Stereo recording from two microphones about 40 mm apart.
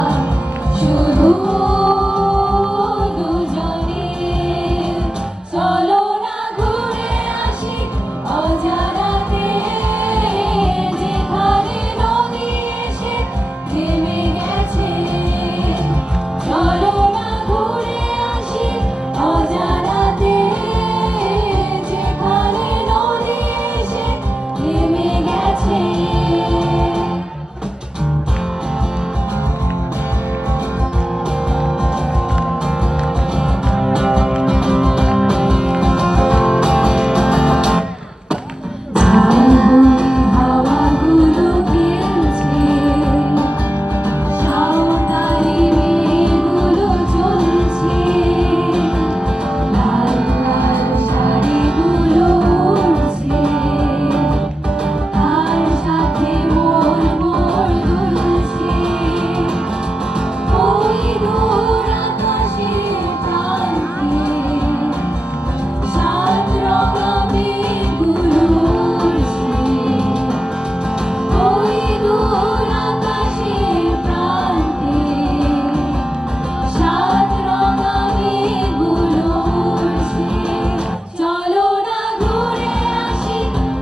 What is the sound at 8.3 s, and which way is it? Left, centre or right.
Music, right.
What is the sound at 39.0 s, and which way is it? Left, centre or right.
Music, centre.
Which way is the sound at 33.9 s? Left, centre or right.
Centre.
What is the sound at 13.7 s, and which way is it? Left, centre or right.
Music, right.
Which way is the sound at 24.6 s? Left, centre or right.
Centre.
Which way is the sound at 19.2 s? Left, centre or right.
Centre.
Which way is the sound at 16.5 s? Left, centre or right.
Centre.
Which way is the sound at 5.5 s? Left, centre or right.
Centre.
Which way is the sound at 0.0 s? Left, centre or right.
Right.